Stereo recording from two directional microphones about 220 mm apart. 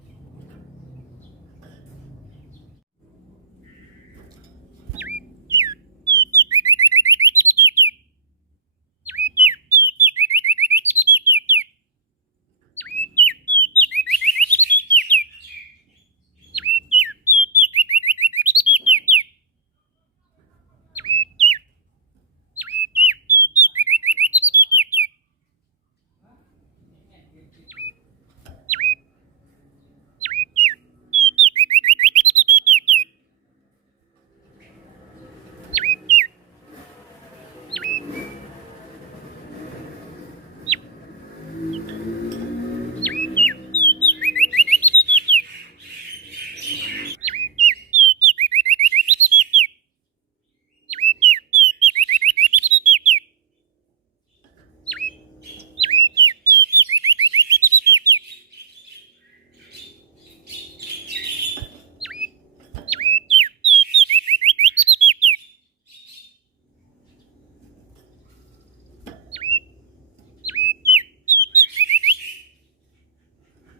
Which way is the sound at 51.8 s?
30° right (ahead or behind).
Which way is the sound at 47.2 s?
30° right (ahead or behind).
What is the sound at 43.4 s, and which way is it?
Music, 5° left (ahead or behind).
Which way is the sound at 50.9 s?
30° right (ahead or behind).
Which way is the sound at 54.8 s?
5° left (ahead or behind).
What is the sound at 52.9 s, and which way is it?
Bird, 35° right (ahead or behind).